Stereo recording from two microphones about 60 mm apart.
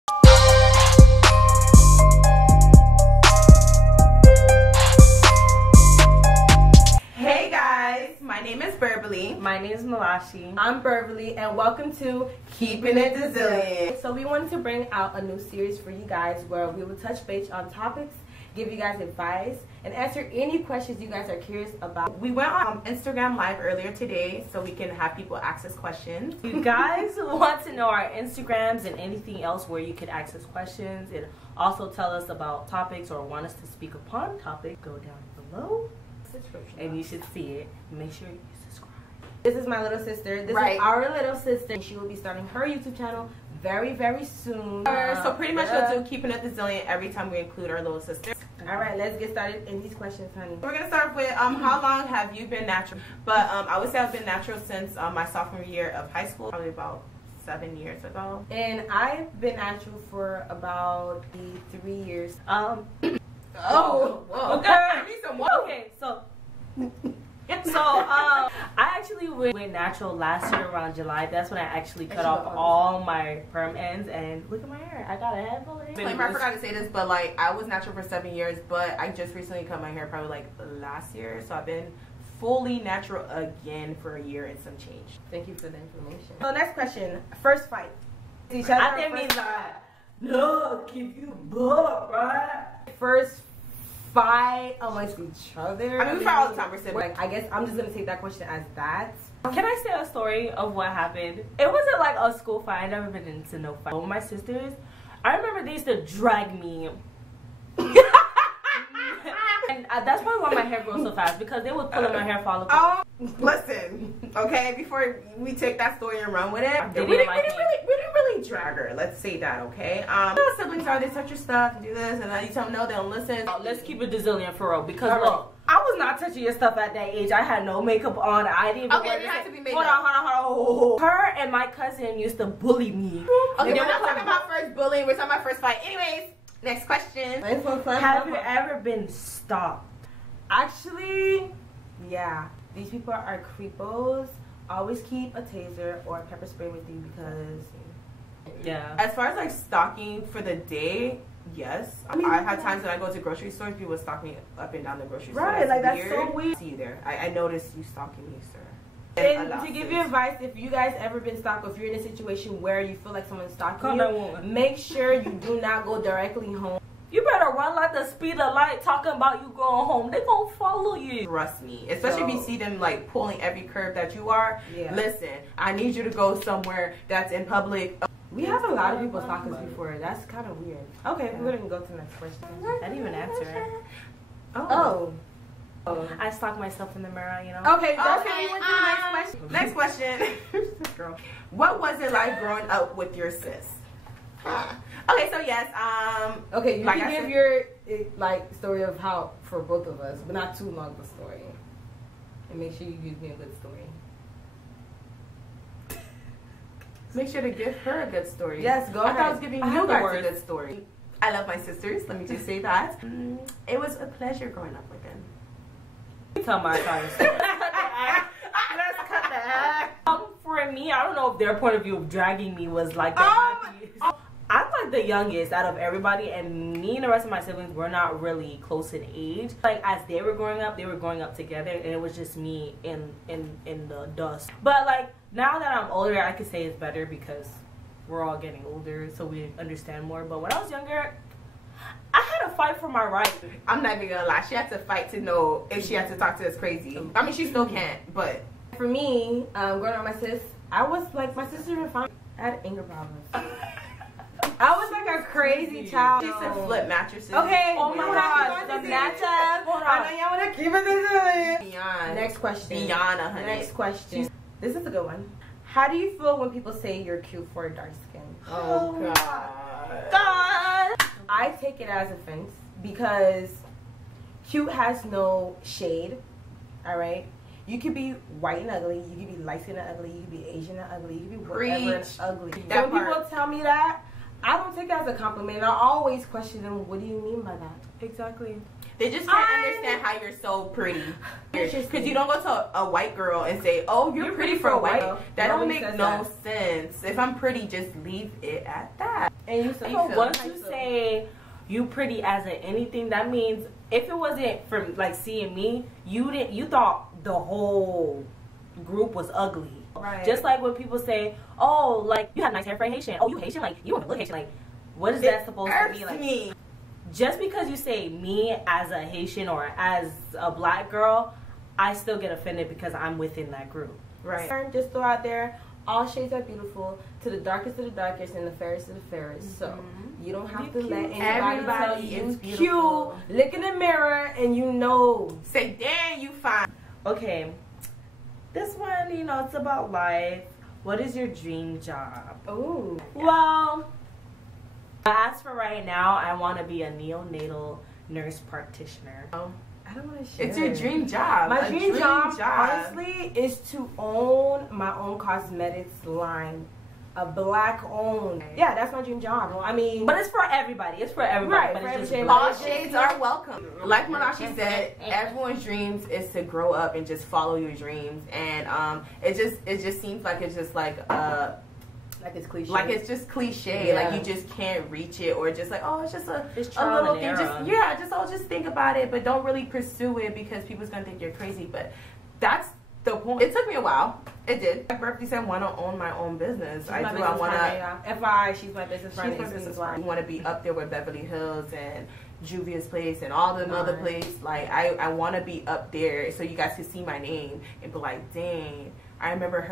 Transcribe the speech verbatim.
My name is Malashi. I'm Beverly, and welcome to Keeping It Resilient. So we wanted to bring out a new series for you guys where we will touch base on topics, give you guys advice, and answer any questions you guys are curious about. We went on Instagram Live earlier today so we can have people access questions. If you guys want to know our Instagrams and anything else where you can access questions and also tell us about topics or want us to speak upon topics, go down below and you should see it. Make sure you subscribe. This is my little sister. This right. is our little sister. She will be starting her YouTube channel very, very soon. Uh, so pretty much yeah. we'll do Keeping It Resilient every time we include our little sister. All right, let's get started in these questions, honey. We're gonna start with um, how long have you been natural? But um, I would say I've been natural since um, my sophomore year of high school, probably about seven years ago. And I've been natural for about the three years. Um. oh, whoa. Okay. I need some water. Okay, so. So, um, I actually went, went natural last year around July. That's when I actually cut off all my perm ends, and look at my hair. I got a head full of hair. I forgot to say this, but like I was natural for seven years, but I just recently cut my hair probably like last year, so I've been fully natural again for a year and some change. Thank you for the information. So next question, first fight. Each other I think means like, no, keep you bored, right? First fight amongst each other. I mean, we fight all the time. We're siblings. Like, I guess I'm just gonna take that question as that. Can I say a story of what happened? It wasn't like a school fight. I never been into no fight. With my sisters, I remember they used to drag me. And uh, that's probably why my hair grows so fast, because they would pull in my hair follicles. Oh, listen, okay, before we take that story and run with it, we didn't, like we, didn't really, we didn't really drag her, let's say that, okay? Um, you know, siblings are, they touch your stuff and do this, and then you tell them no, they don't listen. Oh, let's keep it resilient for real, because right. look, I was not touching your stuff at that age. I had no makeup on. I didn't even okay, it had to be makeup. Hold on, hold on, hold on. Her and my cousin used to bully me. Okay, we're not talking about first bullying, we're talking about first fight. Anyways, next question. Have you ever been stalked? Actually, yeah. These people are creepos. Always keep a taser or a pepper spray with you because, yeah. As far as like stalking for the day, yes. I mean, I had times when I go to grocery stores, people would stalk me up and down the grocery store. Right, like that's weird. so weird. I see you there. I, I noticed you stalking me, sir. And, and to give you advice, if you guys ever been stalked, or if you're in a situation where you feel like someone's stalking you, make sure you do not go directly home. You better run like the speed of light talking about you going home. They gonna follow you. Trust me. Especially so, if you see them like pulling every curve that you are. Yeah. Listen, I need you to go somewhere that's in public. We have a lot of people stalk us before. That's kind of weird. Okay, yeah. We're gonna go to the next question. I didn't even answer it. Oh. oh. Oh. I stalk myself in the mirror, you know. Okay, that's okay. We went to the next question. Next question. Girl. What was it like growing up with your sis? Okay, so yes, um okay, you like can I give said, your like story of how for both of us, but not too long the story. And make sure you give me a good story. Make sure to give her a good story. Yes, go I ahead. I thought I was giving I you guys a good story. I love my sisters. Let me just say that. Mm, it was a pleasure growing up with them. Tell my side of the story. Let's cut the act. Um, for me, I don't know if their point of view of dragging me was like the happiest. Um, I'm like the youngest out of everybody, and me and the rest of my siblings were not really close in age. Like as they were growing up, they were growing up together, and it was just me in in in the dust. But like now that I'm older, I could say it's better because we're all getting older, so we understand more. But when I was younger, I had to fight for my rights. I'm not even gonna lie, she had to fight to know if she had to talk to us crazy. I mean, she still can't, but for me, um, growing up with my sis, I was like, my sister were fine. I had anger problems. I was like a crazy child. She used to flip mattresses. Okay. Oh my god. The mattress. I know y'all want to keep it this way. Next question. Beyond, honey. Next question. This is a good one. How do you feel when people say you're cute for a dark skin? Oh, oh god. God. I take it as offense because cute has no shade. All right. You could be white and ugly. You could be light skinned and ugly. You could be Asian and ugly. You could be whatever and ugly. That when part. People tell me that, I don't take it as a compliment. I always question them, what do you mean by that? Exactly. They just can't I... understand how you're so pretty. Because you don't go to a white girl and say, oh, you're, you're pretty, pretty for a white girl. That don't make no that. sense. If I'm pretty, just leave it at that. And you so once you say you pretty as in anything, that means if it wasn't from like seeing me, you didn't you thought the whole group was ugly. Right. Just like when people say, oh, like, you have nice hair for a Haitian. Oh, you Haitian? Like, you want to look Haitian. Like, what is it that supposed to be? Like, me. Just because you say me as a Haitian or as a black girl, I still get offended because I'm within that group. Right. Just throw out there, all shades are beautiful, to the darkest of the darkest and the fairest of the fairest. Mm-hmm. So, you don't have You're to cute. let anybody tell you it's cute. Look in the mirror and you know. Say, damn, you fine. Okay. This one, you know, it's about life. What is your dream job? Oh. Well, as for right now, I want to be a neonatal nurse practitioner. Oh, I don't want to share. It's your dream job. My dream, dream job, job, honestly, is to own my own cosmetics line. A black owned. Yeah, that's my dream job. I mean, but it's for everybody. It's for everybody. Right, but for it's just all shades are welcome. Like Malachi said, everyone's dreams is to grow up and just follow your dreams. And um, it just it just seems like it's just like uh, like it's cliche. Like it's just cliche. Yeah. Like you just can't reach it, or just like, oh, it's just a, it's a little thing. Just yeah, just oh, just think about it, but don't really pursue it because people's gonna think you're crazy. But that's the point. It took me a while. It did. My birthday said I want to own my own business. She's I do. I want to. Yeah. F Y I, she's my business friend. She's my business friend. I want to be up there with Beverly Hills and Juvia's Place and all the nice. other places. Like I, I want to be up there so you guys can see my name and be like, dang, I remember her.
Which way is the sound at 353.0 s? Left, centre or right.
Centre.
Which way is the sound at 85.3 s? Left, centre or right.
Centre.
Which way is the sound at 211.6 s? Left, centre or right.
Centre.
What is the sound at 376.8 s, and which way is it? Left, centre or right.
A woman's voice, centre.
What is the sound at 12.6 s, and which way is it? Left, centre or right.
A woman's voice, centre.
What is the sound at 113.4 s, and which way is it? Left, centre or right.
A woman's voice, centre.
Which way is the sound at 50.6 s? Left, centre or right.
Centre.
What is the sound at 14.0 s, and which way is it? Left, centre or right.
A woman's voice, centre.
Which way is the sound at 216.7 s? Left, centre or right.
Centre.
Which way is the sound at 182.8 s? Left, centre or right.
Centre.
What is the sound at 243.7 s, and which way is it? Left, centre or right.
A woman's voice, left.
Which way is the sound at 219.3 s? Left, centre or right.
Centre.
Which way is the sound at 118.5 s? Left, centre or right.
Centre.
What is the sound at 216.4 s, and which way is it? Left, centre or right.
Speech, centre.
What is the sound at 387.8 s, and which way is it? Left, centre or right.
A woman's voice, centre.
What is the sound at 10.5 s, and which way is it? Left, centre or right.
A woman's voice, right.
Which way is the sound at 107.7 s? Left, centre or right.
Centre.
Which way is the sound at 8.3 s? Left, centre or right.
Centre.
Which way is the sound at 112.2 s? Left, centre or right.
Centre.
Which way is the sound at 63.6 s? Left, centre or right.
Centre.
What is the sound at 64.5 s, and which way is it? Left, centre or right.
A woman's voice, centre.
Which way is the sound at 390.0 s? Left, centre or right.
Centre.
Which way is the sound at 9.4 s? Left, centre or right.
Centre.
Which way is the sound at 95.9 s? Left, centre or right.
Centre.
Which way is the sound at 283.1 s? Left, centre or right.
Centre.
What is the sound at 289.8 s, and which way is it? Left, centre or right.
A woman's voice, centre.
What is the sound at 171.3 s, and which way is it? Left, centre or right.
A woman's voice, centre.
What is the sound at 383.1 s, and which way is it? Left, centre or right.
A woman's voice, left.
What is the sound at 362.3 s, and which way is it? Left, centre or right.
A woman's voice, centre.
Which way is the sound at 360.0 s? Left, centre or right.
Centre.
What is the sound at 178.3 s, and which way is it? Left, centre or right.
A woman's voice, centre.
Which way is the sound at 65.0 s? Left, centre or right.
Centre.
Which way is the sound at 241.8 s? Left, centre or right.
Centre.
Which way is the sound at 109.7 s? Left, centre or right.
Centre.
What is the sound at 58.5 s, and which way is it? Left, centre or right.
A woman's voice, centre.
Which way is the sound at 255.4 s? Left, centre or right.
Centre.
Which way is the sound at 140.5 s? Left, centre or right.
Centre.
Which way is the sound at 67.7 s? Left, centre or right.
Centre.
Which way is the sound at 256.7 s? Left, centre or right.
Centre.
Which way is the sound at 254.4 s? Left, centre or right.
Centre.